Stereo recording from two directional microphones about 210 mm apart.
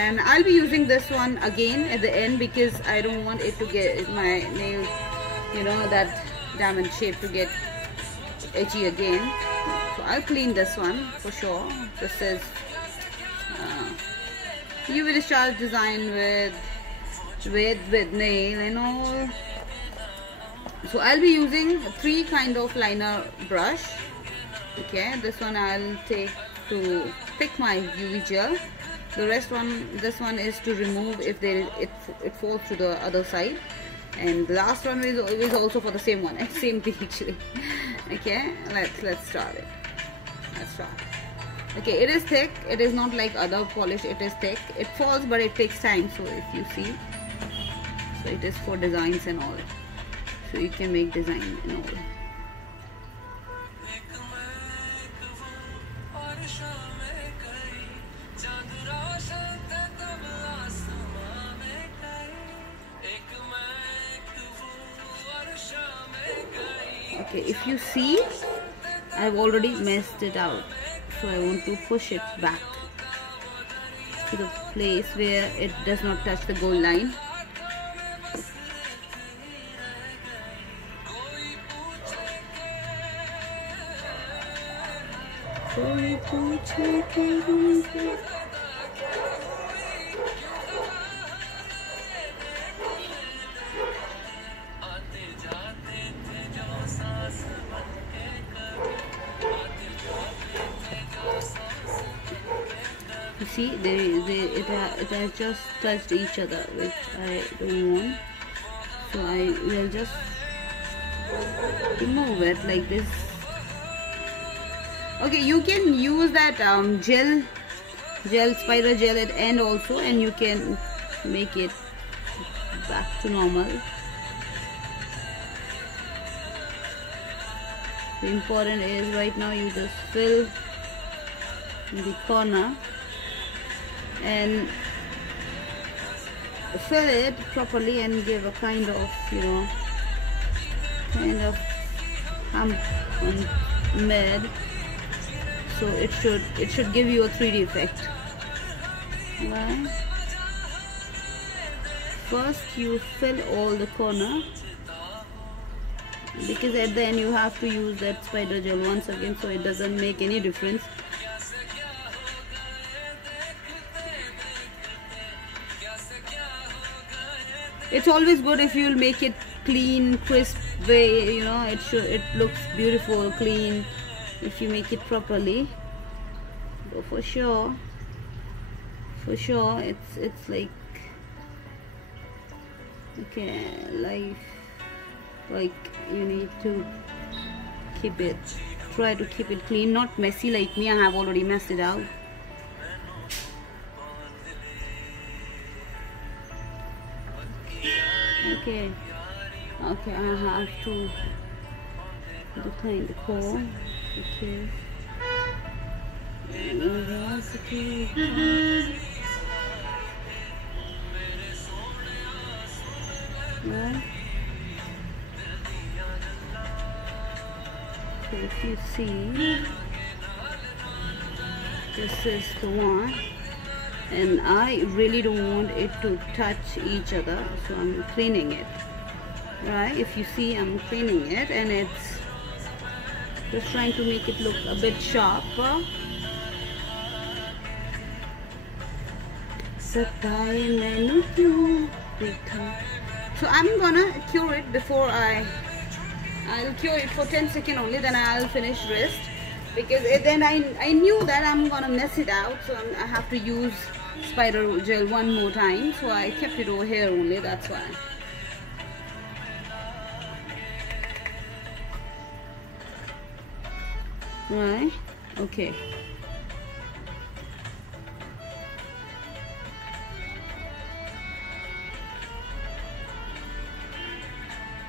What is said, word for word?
And I'll be using this one again at the end because I don't want it to get my nail, you know, that diamond shape to get edgy again. So I'll clean this one for sure. This is uh, U V discharge design with with with nail and all. So I'll be using three kind of liner brush. Okay, this one I'll take to pick my U V gel. The rest one, this one is to remove if there is, it it falls to the other side, and the last one is, is also for the same one, same thing actually. Okay, let's let's start it. Let's start. Okay, it is thick. It is not like other polish. It is thick. It falls, but it takes time. So if you see, so it is for designs and all. So you can make design and all. Okay, if you see, I've already messed it out, so I want to push it back to the place where it does not touch the gold line. You see, they, they, it, ha, it has just touched each other, which I don't want. So I will just remove it like this. Okay, you can use that um, gel, gel, spider gel at end also, and you can make it back to normal. The important is right now you just fill the corner and fill it properly and give a kind of, you know, kind of hump on mid, so it should it should give you a three D effect. Right? First you fill all the corner, because at the end you have to use that spider gel once again, so it doesn't make any difference. It's always good if you'll make it clean, crisp way, you know, it should, it looks beautiful, clean, if you make it properly. But for sure, for sure, it's it's like, okay, like, like you need to keep it, try to keep it clean, not messy like me. I have already messed it out. Okay, okay, I have to decline the call because right. So if you see, this is the one. And I really don't want it to touch each other, so I'm cleaning it. Right? If you see, I'm cleaning it, and it's just trying to make it look a bit sharper. So I'm gonna cure it before I. I'll cure it for ten seconds only, then I'll finish rest. Because then I I knew that I'm gonna mess it out, so I'm, I have to use spider gel one more time, so I kept it over here only, that's why. Right, okay.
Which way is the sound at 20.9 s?
55° left (ahead or behind).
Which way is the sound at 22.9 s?
55° left (ahead or behind).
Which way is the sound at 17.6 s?
55° left (ahead or behind).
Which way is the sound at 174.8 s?
55° left (ahead or behind).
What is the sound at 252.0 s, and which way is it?
A woman's voice, 55° left (ahead or behind).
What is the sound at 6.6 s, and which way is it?
Speech, 55° left (ahead or behind).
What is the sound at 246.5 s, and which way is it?
A woman's voice, 50° left (ahead or behind).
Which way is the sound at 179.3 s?
55° left (ahead or behind).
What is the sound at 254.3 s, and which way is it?
Speech, 55° left (ahead or behind).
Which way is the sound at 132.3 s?
55° left (ahead or behind).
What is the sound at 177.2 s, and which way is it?
Speech, 55° left (ahead or behind).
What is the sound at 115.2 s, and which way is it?
Speech, 55° left (ahead or behind).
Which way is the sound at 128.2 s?
55° left (ahead or behind).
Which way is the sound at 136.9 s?
55° left (ahead or behind).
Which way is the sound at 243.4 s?
55° left (ahead or behind).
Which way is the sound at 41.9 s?
55° left (ahead or behind).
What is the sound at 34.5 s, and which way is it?
Speech, 55° left (ahead or behind).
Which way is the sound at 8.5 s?
55° left (ahead or behind).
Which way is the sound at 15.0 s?
55° left (ahead or behind).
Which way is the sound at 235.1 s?
55° left (ahead or behind).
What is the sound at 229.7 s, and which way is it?
Speech, 55° left (ahead or behind).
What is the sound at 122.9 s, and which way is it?
Speech, 55° left (ahead or behind).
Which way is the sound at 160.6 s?
50° left (ahead or behind).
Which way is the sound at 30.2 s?
55° left (ahead or behind).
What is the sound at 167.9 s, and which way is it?
Speech, 55° left (ahead or behind).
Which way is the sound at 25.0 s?
55° left (ahead or behind).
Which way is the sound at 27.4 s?
55° left (ahead or behind).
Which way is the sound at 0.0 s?
55° left (ahead or behind).